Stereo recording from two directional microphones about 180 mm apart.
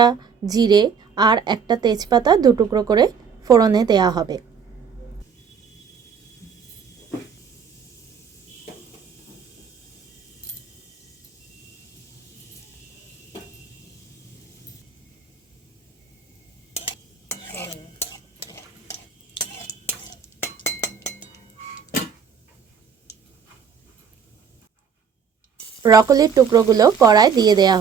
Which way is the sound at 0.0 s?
20° right (ahead or behind).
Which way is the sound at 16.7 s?
30° left (ahead or behind).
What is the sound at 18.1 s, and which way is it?
Stir, 20° left (ahead or behind).